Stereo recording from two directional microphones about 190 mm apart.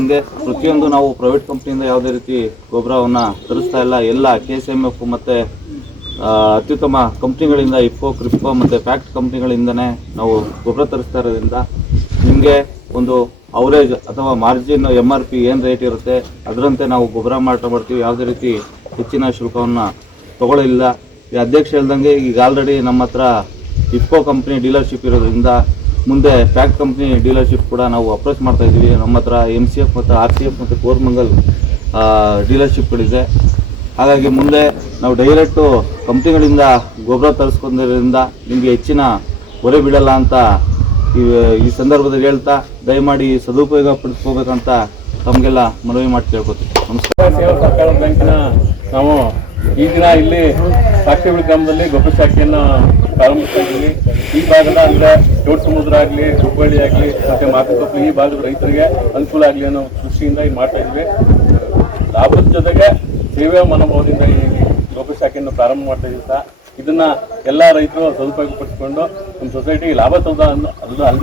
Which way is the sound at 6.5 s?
30° right (ahead or behind).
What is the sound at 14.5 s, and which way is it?
Speech, 30° right (ahead or behind).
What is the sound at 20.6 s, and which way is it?
Speech, 35° right (ahead or behind).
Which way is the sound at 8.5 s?
30° right (ahead or behind).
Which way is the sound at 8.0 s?
5° right (ahead or behind).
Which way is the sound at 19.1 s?
35° right (ahead or behind).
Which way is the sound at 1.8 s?
35° right (ahead or behind).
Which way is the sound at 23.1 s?
30° right (ahead or behind).